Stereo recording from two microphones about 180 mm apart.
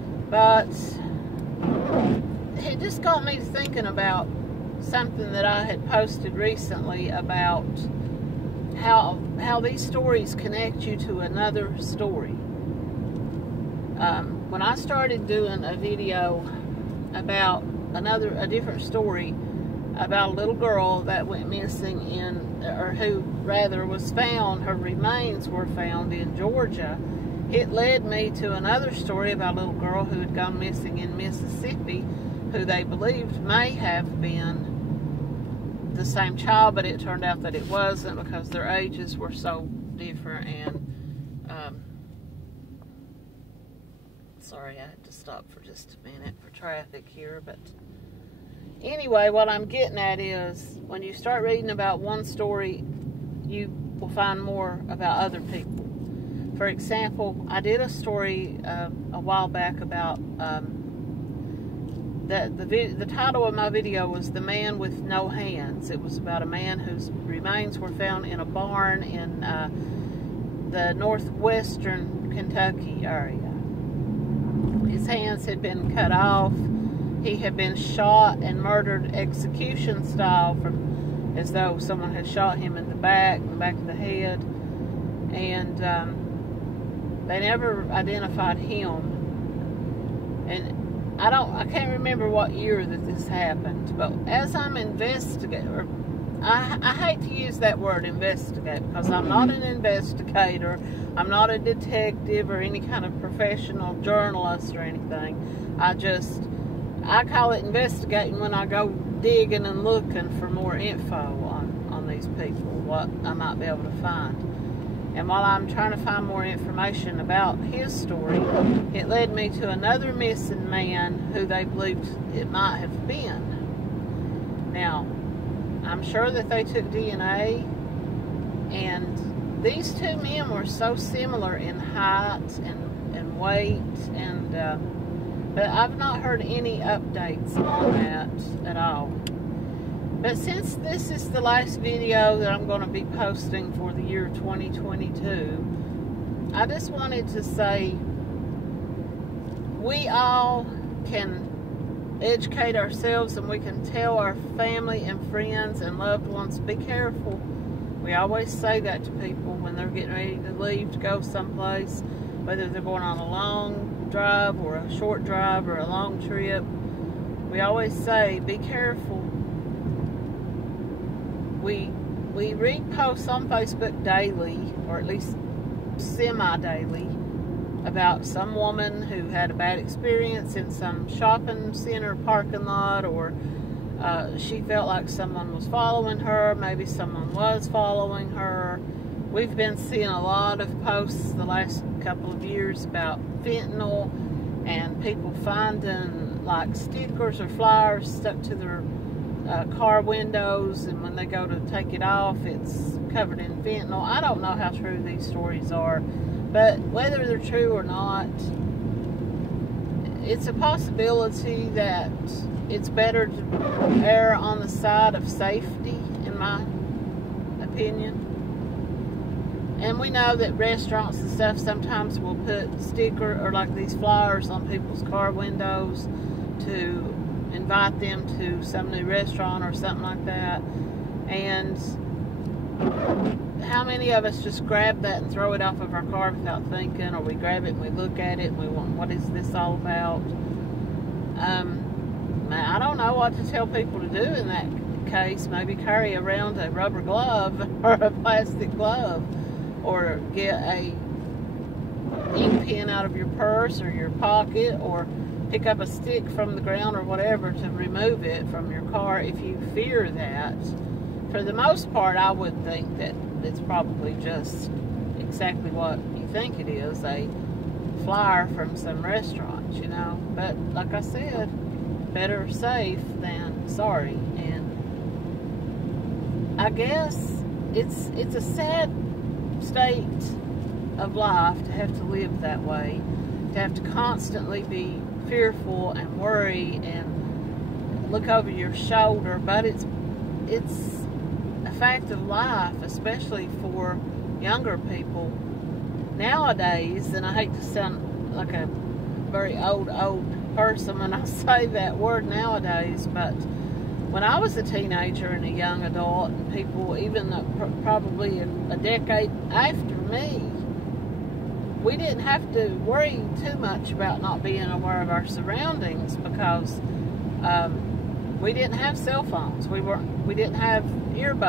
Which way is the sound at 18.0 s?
15° left (ahead or behind).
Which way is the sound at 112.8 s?
10° left (ahead or behind).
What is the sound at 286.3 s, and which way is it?
Speech, 10° left (ahead or behind).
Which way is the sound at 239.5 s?
10° left (ahead or behind).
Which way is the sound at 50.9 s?
15° left (ahead or behind).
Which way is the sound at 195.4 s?
10° left (ahead or behind).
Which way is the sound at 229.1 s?
15° left (ahead or behind).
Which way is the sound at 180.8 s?
10° left (ahead or behind).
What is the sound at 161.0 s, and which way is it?
Speech, 15° left (ahead or behind).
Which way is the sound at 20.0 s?
15° left (ahead or behind).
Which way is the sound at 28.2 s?
10° left (ahead or behind).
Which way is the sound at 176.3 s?
15° left (ahead or behind).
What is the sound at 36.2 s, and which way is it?
Speech, 10° left (ahead or behind).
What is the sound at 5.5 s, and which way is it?
Speech, 15° left (ahead or behind).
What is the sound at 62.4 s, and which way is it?
Speech, 15° left (ahead or behind).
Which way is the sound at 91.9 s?
15° left (ahead or behind).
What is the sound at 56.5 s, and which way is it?
Speech, 15° left (ahead or behind).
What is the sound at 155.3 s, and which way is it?
Speech, 15° left (ahead or behind).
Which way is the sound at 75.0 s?
10° left (ahead or behind).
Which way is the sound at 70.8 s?
15° left (ahead or behind).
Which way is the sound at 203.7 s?
10° left (ahead or behind).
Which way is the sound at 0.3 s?
15° left (ahead or behind).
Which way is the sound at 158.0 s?
10° left (ahead or behind).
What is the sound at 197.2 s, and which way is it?
Speech, 15° left (ahead or behind).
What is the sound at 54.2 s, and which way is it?
Speech, 15° left (ahead or behind).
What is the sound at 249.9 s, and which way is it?
Speech, 15° left (ahead or behind).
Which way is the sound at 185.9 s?
10° left (ahead or behind).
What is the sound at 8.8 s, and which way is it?
Speech, 10° left (ahead or behind).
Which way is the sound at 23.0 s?
15° left (ahead or behind).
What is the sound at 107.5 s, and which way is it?
Speech, 10° left (ahead or behind).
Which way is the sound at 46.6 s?
15° left (ahead or behind).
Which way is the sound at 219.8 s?
10° left (ahead or behind).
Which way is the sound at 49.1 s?
20° left (ahead or behind).